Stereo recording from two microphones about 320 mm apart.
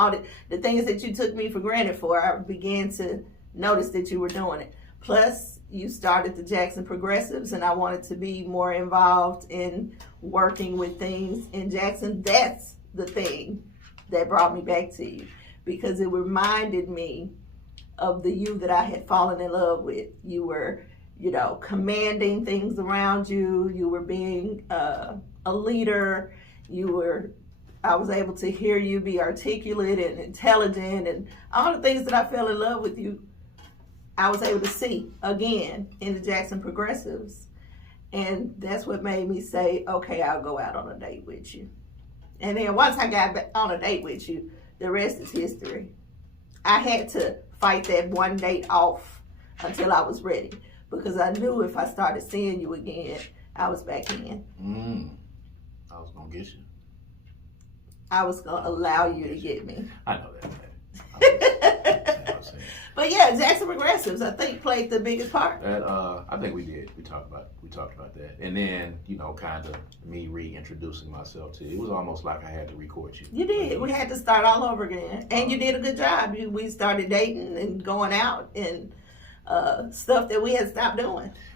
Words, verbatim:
all the, the things that you took me for granted for, I began to notice that you were doing it. Plus, you started the Jackson Progressives, and I wanted to be more involved in working with things in Jackson. That's the thing that brought me back to you, because it reminded me of the you that I had fallen in love with. You were, you know, commanding things around you. You were being uh, a leader. You were, I was able to hear you be articulate and intelligent, and all the things that I fell in love with you, I was able to see again in the Jackson Progressives. And that's what made me say, okay, I'll go out on a date with you. And then once I got on a date with you, the rest is history. I had to fight that one date off until I was ready, because I knew if I started seeing you again, I was back in. Mm. I was going to get you. I was going to allow you to get me. I know that. But yeah, Jackson Progressives, I think, played the biggest part. That, uh, I think we did. We talked about we talked about that, and then you know, kind of me reintroducing myself to you. It was almost like I had to record you. You did. We had to start all over again, and um, you did a good job. You, we started dating and going out and uh, stuff that we had stopped doing.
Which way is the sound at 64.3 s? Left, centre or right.
Centre.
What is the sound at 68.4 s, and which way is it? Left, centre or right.
Speech, centre.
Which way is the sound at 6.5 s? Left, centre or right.
Centre.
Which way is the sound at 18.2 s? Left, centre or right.
Centre.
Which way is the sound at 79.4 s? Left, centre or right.
Centre.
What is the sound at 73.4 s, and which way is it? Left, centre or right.
Speech, centre.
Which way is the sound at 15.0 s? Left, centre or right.
Centre.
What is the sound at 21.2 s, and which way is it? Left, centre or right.
Speech, centre.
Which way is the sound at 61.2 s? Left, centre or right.
Centre.